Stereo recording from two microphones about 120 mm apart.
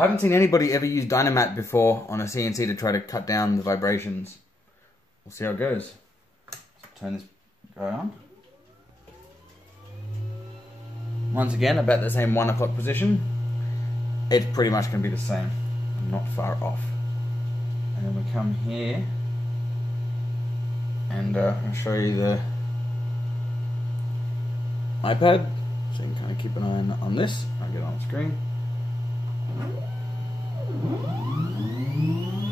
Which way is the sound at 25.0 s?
45° left (ahead or behind).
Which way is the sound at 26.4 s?
45° left (ahead or behind).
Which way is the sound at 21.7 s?
25° left (ahead or behind).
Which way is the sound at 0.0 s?
20° left (ahead or behind).